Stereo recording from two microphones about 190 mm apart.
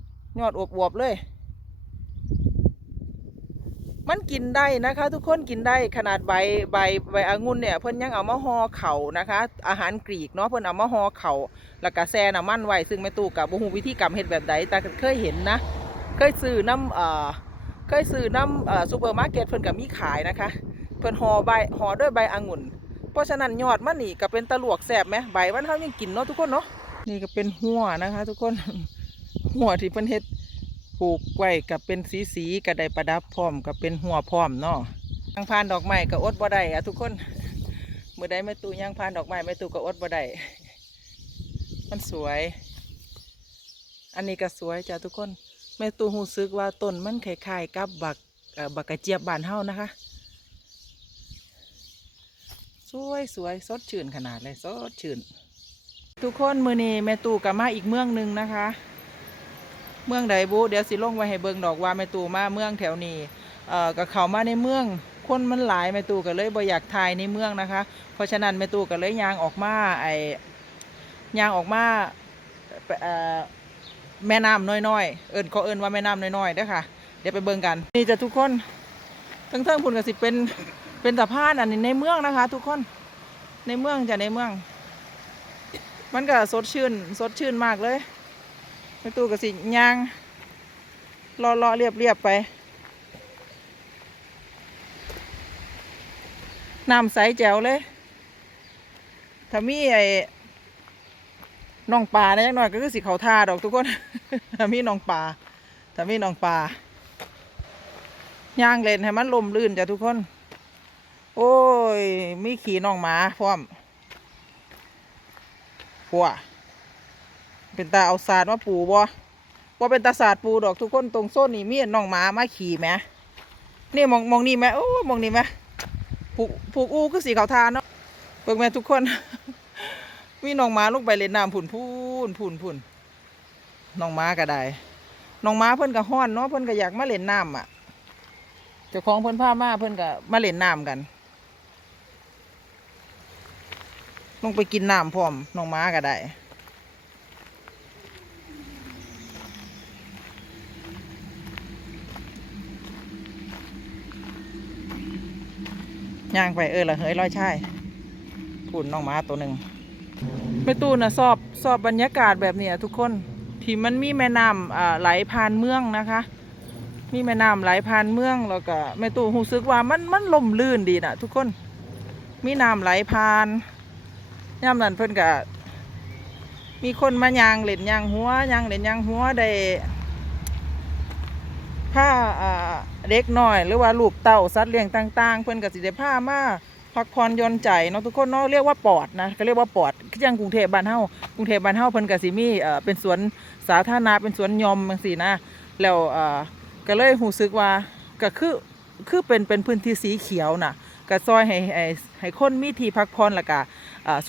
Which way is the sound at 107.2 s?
10° left (ahead or behind).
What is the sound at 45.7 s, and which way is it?
Speech, centre (ahead or behind).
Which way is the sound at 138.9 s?
20° right (ahead or behind).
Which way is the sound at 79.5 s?
Centre (ahead or behind).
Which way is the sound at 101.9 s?
15° right (ahead or behind).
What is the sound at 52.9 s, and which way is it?
Speech, centre (ahead or behind).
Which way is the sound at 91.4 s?
Centre (ahead or behind).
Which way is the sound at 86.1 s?
Centre (ahead or behind).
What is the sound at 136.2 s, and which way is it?
Speech, 10° left (ahead or behind).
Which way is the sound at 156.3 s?
Centre (ahead or behind).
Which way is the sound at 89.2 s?
Centre (ahead or behind).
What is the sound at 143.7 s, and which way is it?
Rain, 10° left (ahead or behind).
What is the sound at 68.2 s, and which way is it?
A man's voice, 5° right (ahead or behind).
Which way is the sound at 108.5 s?
5° right (ahead or behind).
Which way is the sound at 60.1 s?
5° right (ahead or behind).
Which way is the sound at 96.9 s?
5° right (ahead or behind).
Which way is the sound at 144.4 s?
Centre (ahead or behind).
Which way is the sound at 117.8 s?
Centre (ahead or behind).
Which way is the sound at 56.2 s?
10° right (ahead or behind).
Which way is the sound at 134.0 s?
Centre (ahead or behind).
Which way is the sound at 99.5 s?
Centre (ahead or behind).